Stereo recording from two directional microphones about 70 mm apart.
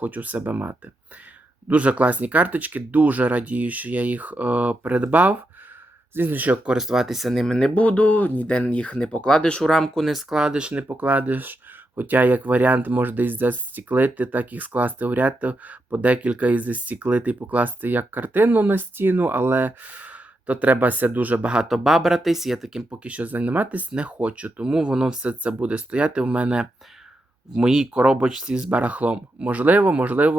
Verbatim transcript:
хоч у себе мати. Дуже класні карточки, дуже радію, що я їх е, придбав. Звісно, що користуватися ними не буду, ніде їх не покладеш у рамку, не складеш, не покладеш. Хоча, як варіант, може десь застіклити, так їх скласти в ряд, по декілька і застіклити і покласти як картину на стіну, але то треба все дуже багато бабратись, я таким поки що займатися не хочу, тому воно все це буде стояти у мене в моїй коробочці з барахлом. Можливо, можливо,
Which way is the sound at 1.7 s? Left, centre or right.
Centre.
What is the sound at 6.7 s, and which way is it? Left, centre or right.
Speech, centre.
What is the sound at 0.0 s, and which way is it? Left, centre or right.
Speech, right.